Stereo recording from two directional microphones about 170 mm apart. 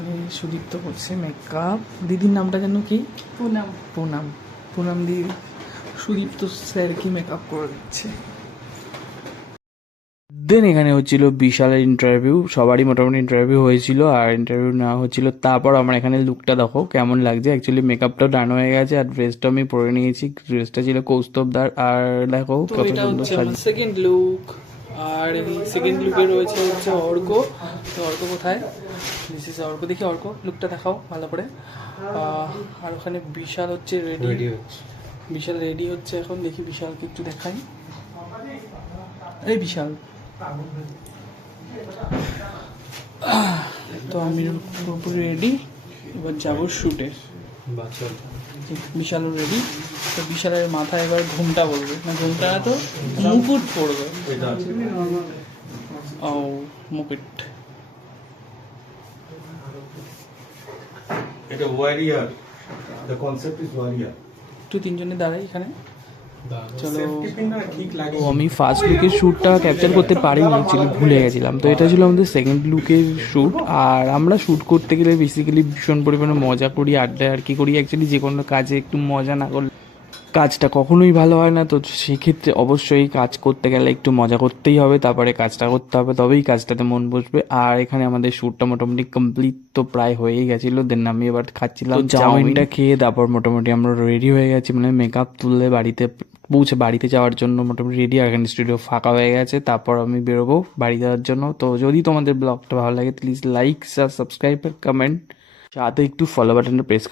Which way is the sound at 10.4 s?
30° left (ahead or behind).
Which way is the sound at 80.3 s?
30° left (ahead or behind).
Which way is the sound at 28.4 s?
25° left (ahead or behind).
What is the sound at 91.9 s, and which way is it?
Speech, 35° left (ahead or behind).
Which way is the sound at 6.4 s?
35° left (ahead or behind).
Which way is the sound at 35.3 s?
30° left (ahead or behind).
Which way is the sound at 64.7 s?
30° left (ahead or behind).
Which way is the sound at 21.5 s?
20° left (ahead or behind).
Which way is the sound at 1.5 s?
15° left (ahead or behind).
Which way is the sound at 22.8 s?
35° left (ahead or behind).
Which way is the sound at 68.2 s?
25° left (ahead or behind).